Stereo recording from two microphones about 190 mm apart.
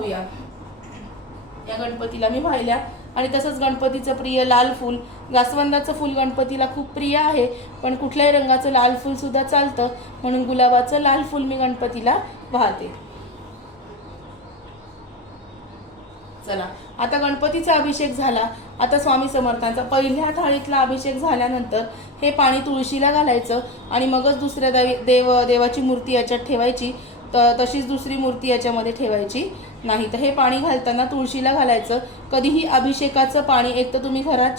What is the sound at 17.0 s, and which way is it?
A woman's voice, 35° left (ahead or behind).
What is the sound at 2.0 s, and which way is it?
A woman's voice, 30° left (ahead or behind).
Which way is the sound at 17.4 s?
35° left (ahead or behind).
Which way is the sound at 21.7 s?
35° left (ahead or behind).